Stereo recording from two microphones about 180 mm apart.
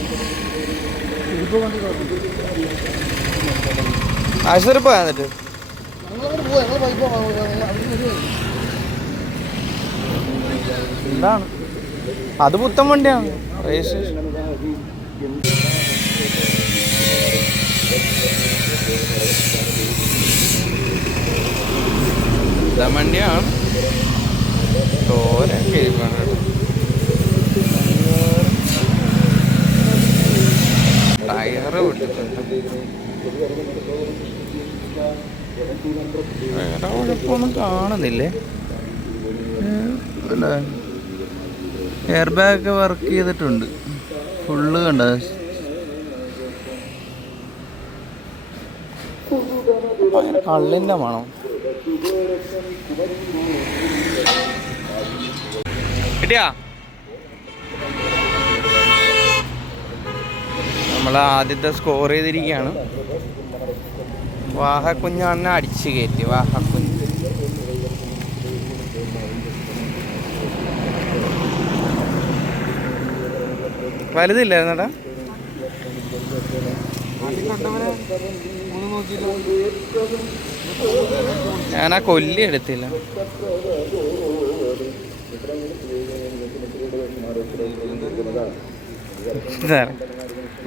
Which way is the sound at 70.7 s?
50° right (ahead or behind).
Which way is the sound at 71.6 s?
30° right (ahead or behind).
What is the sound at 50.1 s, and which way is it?
Speech, 30° right (ahead or behind).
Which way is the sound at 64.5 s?
5° right (ahead or behind).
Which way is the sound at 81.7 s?
20° right (ahead or behind).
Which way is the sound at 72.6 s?
55° left (ahead or behind).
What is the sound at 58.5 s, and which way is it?
Vehicle, 75° right (ahead or behind).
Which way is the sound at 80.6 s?
45° right (ahead or behind).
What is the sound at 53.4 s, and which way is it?
Speech, 60° right (ahead or behind).